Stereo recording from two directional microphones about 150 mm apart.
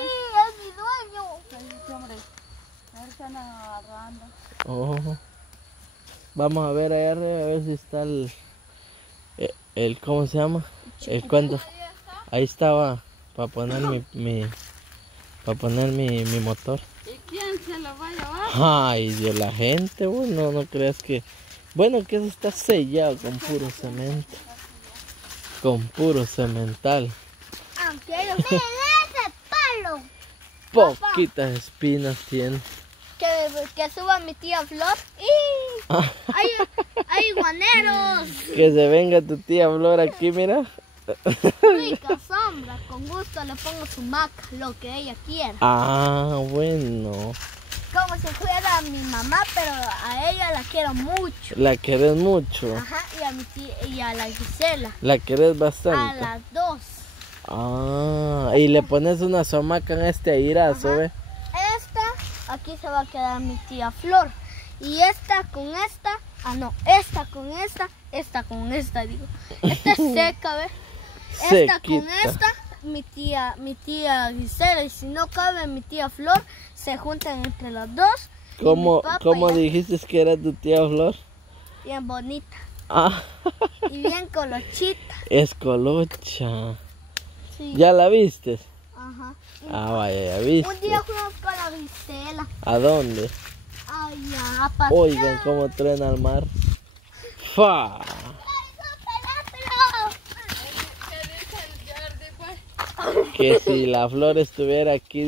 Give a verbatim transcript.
mi dueño. Sí, hombre. A ver, están agarrando. Oh. Vamos a ver allá arriba, a ver si está el, el, el ¿cómo se llama? El cuento. Ahí estaba para poner mi, mi para poner mi, mi motor. ¿Y quién se lo va a llevar? Ay, Dios, la gente, vos no, no creas que... Bueno, que eso está sellado con puro cemento. Con puro cemental. Aunque yo me ese palo. Poquitas espinas tiene. Que, que suba mi tía Flor. ¡Y! ¡Hay, hay guaneros! Que se venga tu tía Flor aquí, mira. Rica sombra, con gusto le pongo su maca, lo que ella quiera. Ah, bueno. Como si fuera mi mamá, pero a ella la quiero mucho. ¿La querés mucho? Ajá, y a mi tía, y a la Gisela. ¿La querés bastante? A las dos. Ah, y le pones una somaca en este airazo, ¿ve? Esta, aquí se va a quedar mi tía Flor. Y esta con esta, ah no, esta con esta, esta con esta, digo. Esta es seca, ¿ve? Esta con esta, mi tía, mi tía Gisela, y si no cabe mi tía Flor, se juntan entre las dos. ¿Cómo, ¿cómo dijiste que era tu tía Flor? Bien bonita. Ah. Y bien colochita. Es colocha. Sí. ¿Ya la viste? Ajá. Ah, vaya, ya viste. Un día fuimos con la Gisela. ¿A dónde? Allá, a pasear. Oigan cómo truena al mar. ¡Fa! Que si la Flor estuviera aquí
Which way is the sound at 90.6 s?
10° right (ahead or behind).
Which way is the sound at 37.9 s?
35° right (ahead or behind).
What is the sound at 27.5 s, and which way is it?
Clip-clop, 20° right (ahead or behind).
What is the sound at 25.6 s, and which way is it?
Speech, 35° right (ahead or behind).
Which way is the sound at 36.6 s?
40° right (ahead or behind).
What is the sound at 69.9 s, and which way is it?
A child's voice, centre (ahead or behind).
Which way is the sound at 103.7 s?
40° right (ahead or behind).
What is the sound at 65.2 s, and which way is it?
A child's voice, 10° left (ahead or behind).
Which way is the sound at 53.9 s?
Centre (ahead or behind).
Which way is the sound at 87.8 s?
45° right (ahead or behind).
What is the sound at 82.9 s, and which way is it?
Speech, 35° right (ahead or behind).